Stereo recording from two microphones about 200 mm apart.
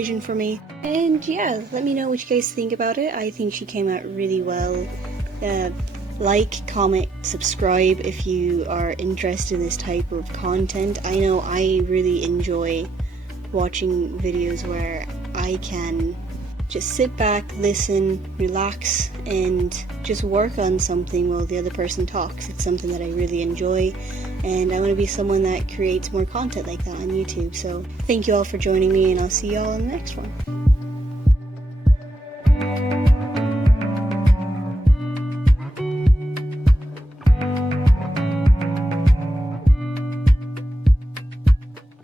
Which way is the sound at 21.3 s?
35° right (ahead or behind).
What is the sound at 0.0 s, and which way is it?
Speech, 45° right (ahead or behind).